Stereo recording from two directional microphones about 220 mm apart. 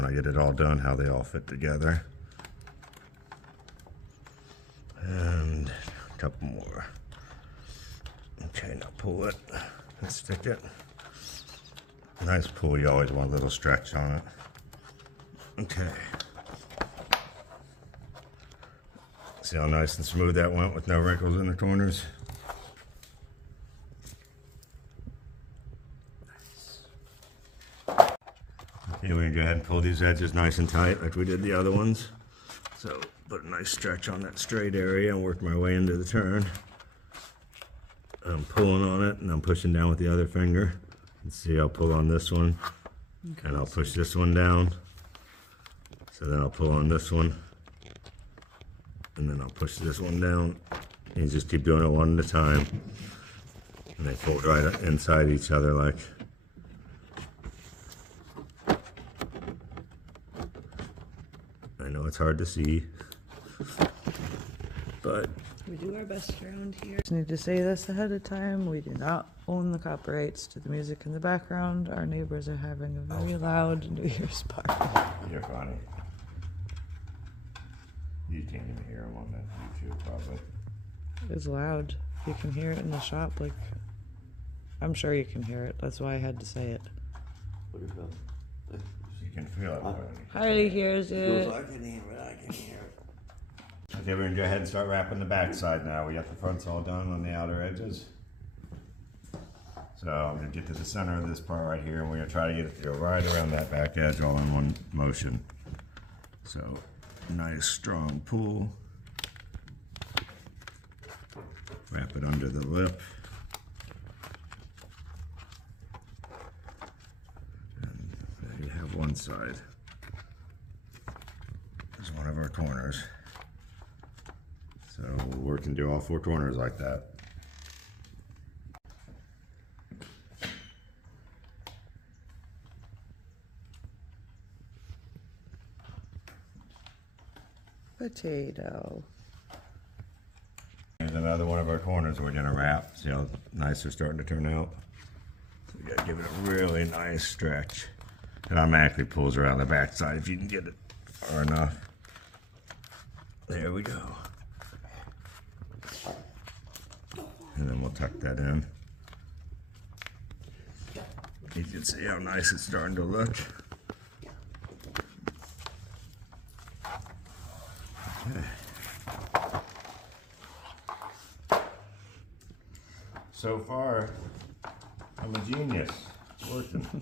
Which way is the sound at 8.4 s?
70° left (ahead or behind).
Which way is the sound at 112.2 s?
70° left (ahead or behind).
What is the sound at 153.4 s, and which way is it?
Speech, 70° left (ahead or behind).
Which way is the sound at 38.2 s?
75° left (ahead or behind).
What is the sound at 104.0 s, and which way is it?
Speech, 65° left (ahead or behind).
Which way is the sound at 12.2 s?
70° left (ahead or behind).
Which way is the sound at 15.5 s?
70° left (ahead or behind).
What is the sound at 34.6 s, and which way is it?
Speech, 60° left (ahead or behind).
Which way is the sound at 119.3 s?
85° left.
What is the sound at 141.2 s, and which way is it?
Speech, 35° left (ahead or behind).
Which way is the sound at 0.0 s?
75° left (ahead or behind).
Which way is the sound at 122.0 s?
70° left (ahead or behind).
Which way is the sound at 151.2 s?
90° left.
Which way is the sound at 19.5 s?
60° left (ahead or behind).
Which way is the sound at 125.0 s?
70° left (ahead or behind).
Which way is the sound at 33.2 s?
70° left (ahead or behind).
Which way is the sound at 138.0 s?
15° left (ahead or behind).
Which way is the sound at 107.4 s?
65° left (ahead or behind).